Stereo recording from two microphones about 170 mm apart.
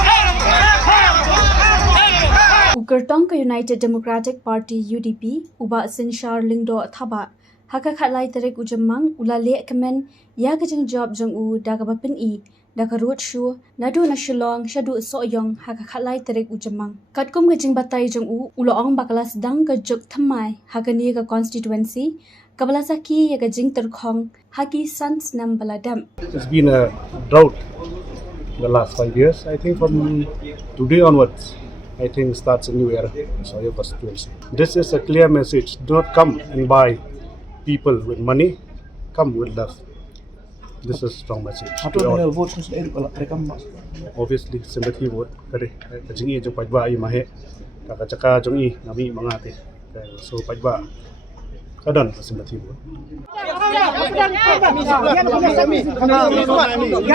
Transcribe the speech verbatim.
Ukertong ka United Democratic Party U D P uba sinshar lingdo thaba haka khatlai terek ujamang ulale kemen ya kajeng job jong u dagabapin i dagarut shu nadu na shulong shadu soyong haka khatlai terek ujamang katkum kajeng batai jong u uloong bakalas dang ka jok thamai hakani ka constituency kabalasaki ya kajeng terkhong haki sans nam baladam. It's been a drought in the last five years. I think from today onwards I think starts a new era in Soyo constituency. This is a clear message. Do not come and buy people with money. Come with love. This is a strong message. Obviously, sympathy vote. Kare, kajingi jong pajba ay mahe. Kakachaka jong i nami mangate. So pajba kadon sympathy vote.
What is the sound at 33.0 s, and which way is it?
Speech, 30° left (ahead or behind).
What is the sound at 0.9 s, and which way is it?
Music, 60° left (ahead or behind).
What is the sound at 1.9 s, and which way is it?
Music, 80° left.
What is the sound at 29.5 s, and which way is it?
Speech, 10° left (ahead or behind).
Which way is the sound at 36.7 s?
30° left (ahead or behind).